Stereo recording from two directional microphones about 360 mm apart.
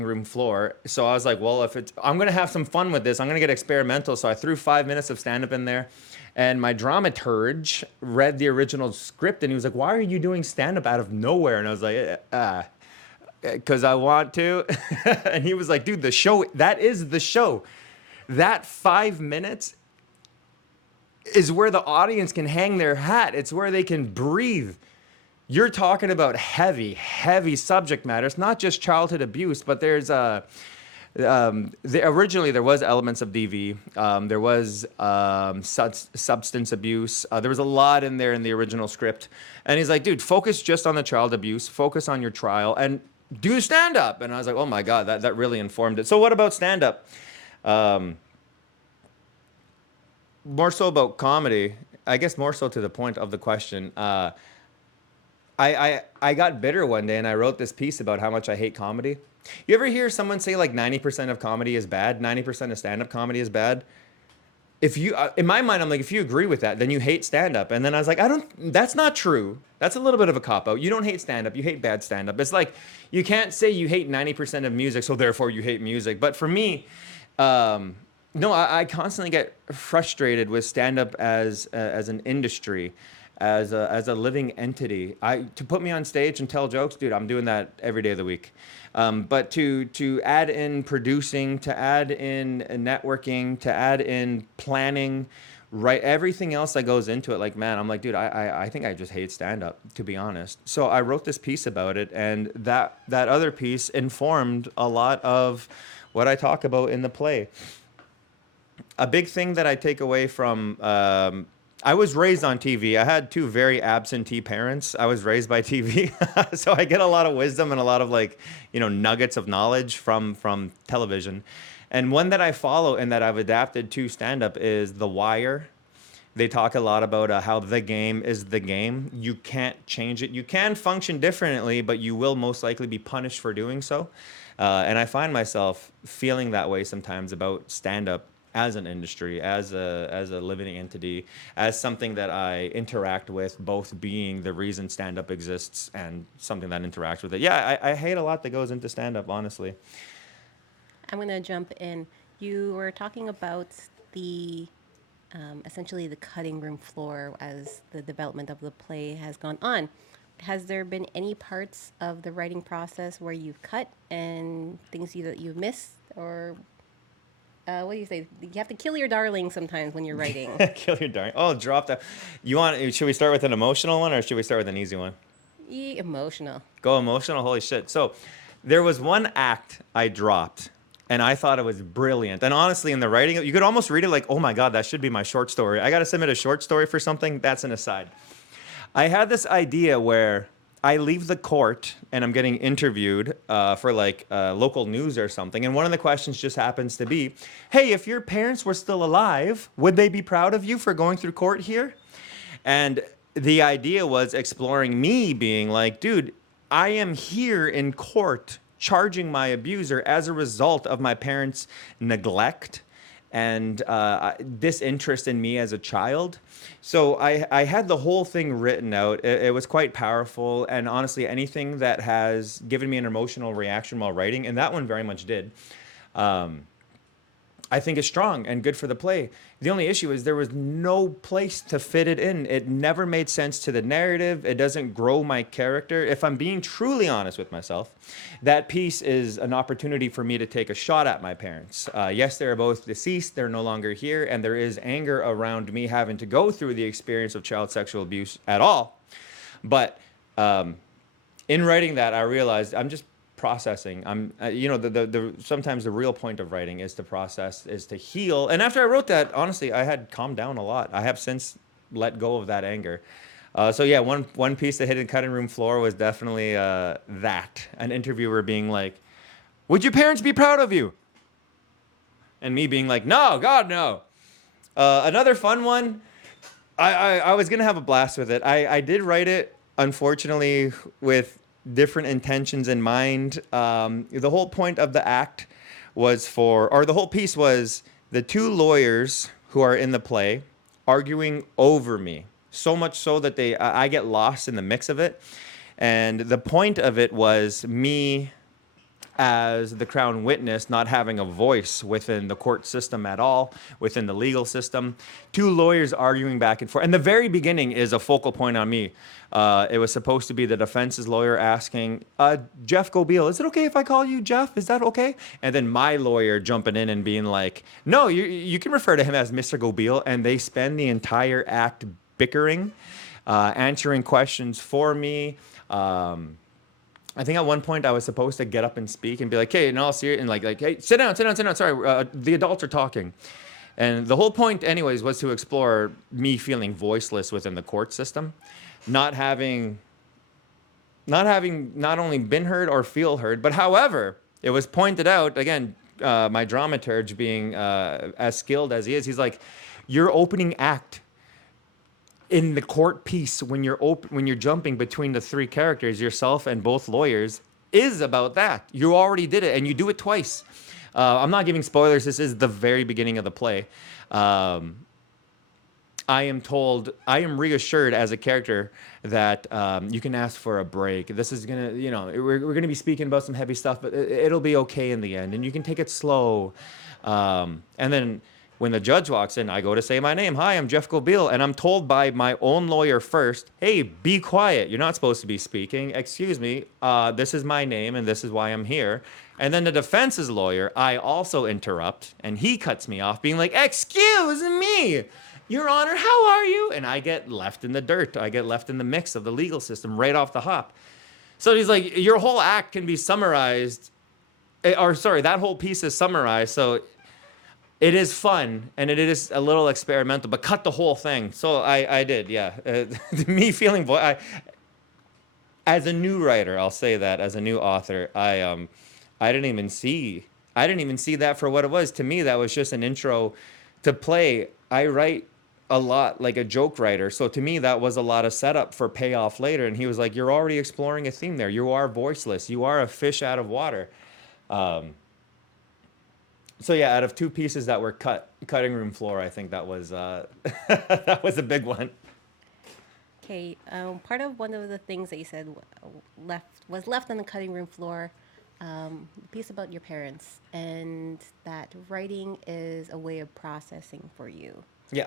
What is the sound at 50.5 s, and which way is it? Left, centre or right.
Speech, centre.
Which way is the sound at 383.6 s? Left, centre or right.
Centre.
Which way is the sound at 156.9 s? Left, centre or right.
Centre.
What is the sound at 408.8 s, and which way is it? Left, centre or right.
Speech, centre.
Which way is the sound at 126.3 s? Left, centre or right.
Centre.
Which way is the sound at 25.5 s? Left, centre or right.
Centre.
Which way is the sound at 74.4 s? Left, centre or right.
Centre.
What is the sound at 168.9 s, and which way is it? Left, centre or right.
Speech, centre.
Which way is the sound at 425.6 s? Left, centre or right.
Centre.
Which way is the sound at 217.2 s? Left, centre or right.
Centre.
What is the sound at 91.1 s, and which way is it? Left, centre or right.
Speech, centre.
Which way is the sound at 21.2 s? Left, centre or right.
Centre.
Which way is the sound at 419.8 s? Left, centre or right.
Centre.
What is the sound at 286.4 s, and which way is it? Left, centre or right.
Speech, centre.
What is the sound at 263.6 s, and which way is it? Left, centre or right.
A man's voice, centre.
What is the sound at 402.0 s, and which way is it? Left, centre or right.
Speech, centre.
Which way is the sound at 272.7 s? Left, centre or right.
Centre.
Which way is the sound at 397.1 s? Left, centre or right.
Centre.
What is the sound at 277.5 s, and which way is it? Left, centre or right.
Speech, centre.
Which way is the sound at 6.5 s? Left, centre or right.
Centre.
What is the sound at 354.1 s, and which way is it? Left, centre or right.
Speech, centre.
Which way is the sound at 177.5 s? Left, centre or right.
Centre.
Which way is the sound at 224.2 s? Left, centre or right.
Centre.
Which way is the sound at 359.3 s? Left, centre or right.
Centre.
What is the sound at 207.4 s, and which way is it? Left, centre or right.
Speech, centre.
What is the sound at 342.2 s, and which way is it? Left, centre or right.
Speech, centre.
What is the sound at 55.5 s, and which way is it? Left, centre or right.
Speech, centre.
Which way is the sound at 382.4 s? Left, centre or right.
Left.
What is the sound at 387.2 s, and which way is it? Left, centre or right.
Speech, centre.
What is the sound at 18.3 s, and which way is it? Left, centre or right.
Speech, centre.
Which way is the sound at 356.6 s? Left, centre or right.
Left.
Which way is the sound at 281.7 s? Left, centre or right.
Centre.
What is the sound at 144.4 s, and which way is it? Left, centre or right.
Speech, centre.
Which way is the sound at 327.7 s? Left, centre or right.
Centre.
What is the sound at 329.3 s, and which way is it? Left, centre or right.
Speech, centre.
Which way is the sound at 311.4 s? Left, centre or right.
Centre.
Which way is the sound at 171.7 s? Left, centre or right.
Centre.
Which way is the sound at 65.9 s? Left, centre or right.
Centre.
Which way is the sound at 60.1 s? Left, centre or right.
Centre.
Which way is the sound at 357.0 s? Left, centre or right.
Centre.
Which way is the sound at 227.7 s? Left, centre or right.
Centre.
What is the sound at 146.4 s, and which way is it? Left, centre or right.
Speech, centre.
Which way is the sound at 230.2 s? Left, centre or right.
Centre.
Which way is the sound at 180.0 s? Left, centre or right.
Centre.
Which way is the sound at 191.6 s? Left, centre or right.
Centre.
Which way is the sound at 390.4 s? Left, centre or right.
Centre.